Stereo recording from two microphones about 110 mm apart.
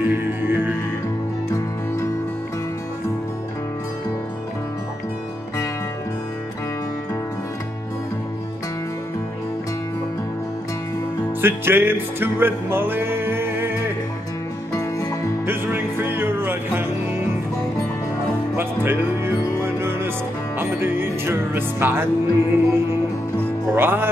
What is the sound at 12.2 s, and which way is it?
Music, 20° right (ahead or behind).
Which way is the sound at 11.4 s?
20° right (ahead or behind).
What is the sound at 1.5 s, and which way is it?
Music, 25° left (ahead or behind).